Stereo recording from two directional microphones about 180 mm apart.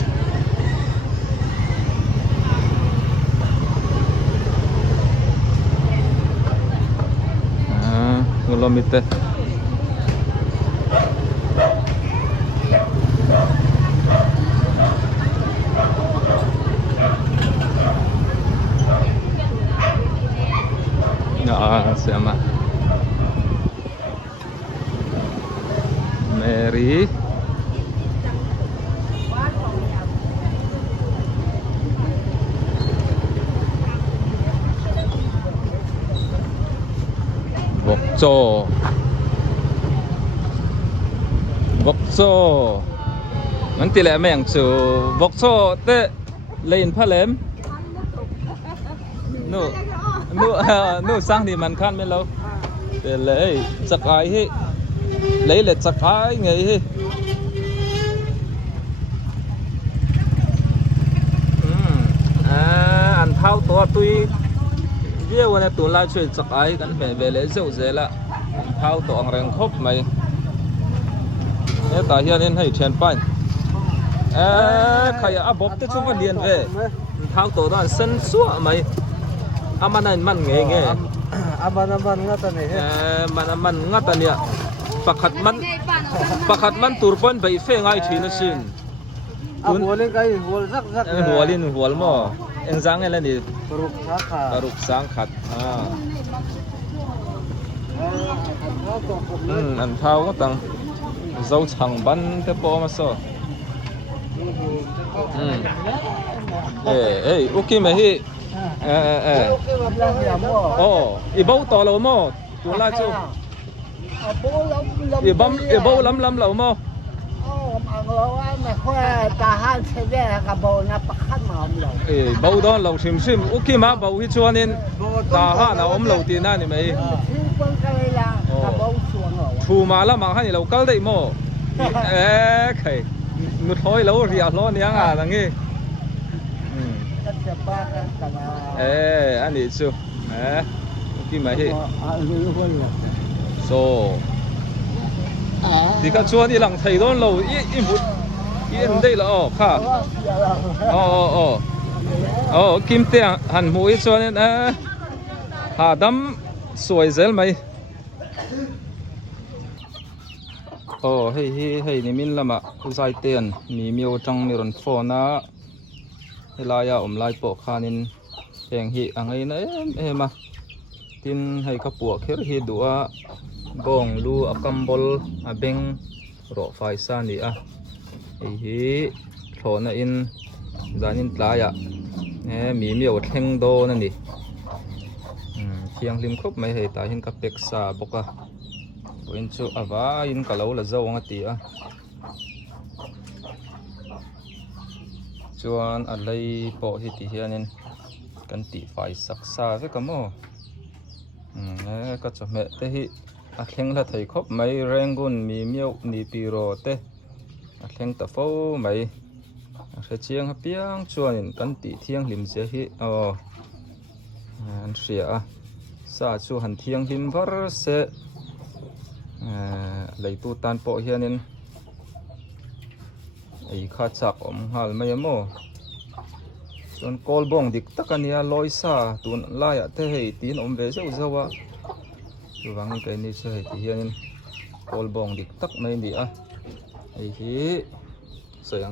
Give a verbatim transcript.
Ah, ngulo 밑에. Ah, sama. Mary. 먹죠. 먹죠. Nanti lah yang su 먹죠 te lain palem. No. Nu nu sang thì mình khăn bên lâu để lấy chắc ai hết lấy là chắc ai ngày hết à ăn thao to tuy biếtวันนี้ตัวลายช่วยchắc aiกันvề về lấy rượu dễละthao to ăn rèn khốp mày nếu tại hiện nên hay chèn pan à khai à bóp tới chúng ta liền về thao to đó sân xua mày Amanan man nghe nghe. Amanan man ngata ni. Eh, man ngata ni. Pakat man, pakat man turban bay fe ngai chin sin. Abolin kai bol sak sak. Bolin bol mo. Engzangela ni. Ruk sangkat. Ruk sangkat. Ah. Hmm, an thau ko tang. Zau chang ban te po ma so. Hmm. Eh, eh, okay ma hi. Eh eh. Oh, ibaw to lo mo. Tula chu. Ibam ibaw lam lam lo mo. Oh, ang lo na khoa tahan se de ka bo na pakhan ma om lo. Eh, baw don lo sim sim. Okay ma baw hi chuanin tahan na om lo ti na ni mai. Pon kai la ka baw chuang lo. Thu ma la mang han ni lo kal dei mo. Eh, khai. Nut hoi lo ria lo niang a dang ngi. Eh, anh đi chưa? Eh, cái máy gì? So, thì các chú đi làm thầy đó lâu, ít ít một, ít đây là oh, ha. Oh oh oh, oh, kim tiền hẳn mũi cho nên à, hà đâm soi dễ mày. Oh, hey hey hey, ni min lama, uzai tiền, ni miêu trăng ni ron phone na. Lai ya om lai po khanin heng hi angai na em em a tin hai ka pu kher hi dua gong lu akambol abeng ro fai sa ni a hi thona in zanin tlaya e mi miao thleng do na ni um thiang lim khop mai he ta hin ka pek sa boka in chu awa in kalo la zo nga ti a chuan a lei po hi ti hianin kan ti fai saksa ve kamo um e ka chome te hi a thleng la thei khop mai rengun mi miau ni piro te a thleng ta fo mai a se chiang ha piang chuanin kan ti thiang lim che hi o an ria a sa chu han thiang him var se a lei tu tan po hianin ai kha chak om hal mai mo chon kol bong dik takania loisa tun la ya te hei tin om ve zau zawa chuwang kai ni se hei ti hianin kol bong dik tak mai ni a ai hi sayang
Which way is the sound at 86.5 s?
5° left (ahead or behind).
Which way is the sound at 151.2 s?
40° left (ahead or behind).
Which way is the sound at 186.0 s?
10° left (ahead or behind).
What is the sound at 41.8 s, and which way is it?
Speech, 20° left (ahead or behind).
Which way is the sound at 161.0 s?
10° left (ahead or behind).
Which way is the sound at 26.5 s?
10° left (ahead or behind).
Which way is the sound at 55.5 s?
10° left (ahead or behind).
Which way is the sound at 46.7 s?
15° left (ahead or behind).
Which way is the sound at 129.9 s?
10° left (ahead or behind).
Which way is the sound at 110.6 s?
10° left (ahead or behind).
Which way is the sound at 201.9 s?
10° left (ahead or behind).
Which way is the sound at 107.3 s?
Centre (ahead or behind).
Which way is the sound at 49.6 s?
30° left (ahead or behind).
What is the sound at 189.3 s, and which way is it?
Speech, 10° left (ahead or behind).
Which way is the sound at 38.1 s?
5° left (ahead or behind).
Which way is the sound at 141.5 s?
10° left (ahead or behind).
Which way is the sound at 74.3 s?
10° left (ahead or behind).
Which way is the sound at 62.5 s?
15° left (ahead or behind).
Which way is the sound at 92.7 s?
10° left (ahead or behind).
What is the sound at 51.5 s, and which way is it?
Speech, 5° left (ahead or behind).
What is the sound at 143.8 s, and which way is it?
Speech, 35° left (ahead or behind).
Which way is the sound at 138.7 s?
10° left (ahead or behind).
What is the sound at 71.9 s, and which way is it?
Speech, 10° left (ahead or behind).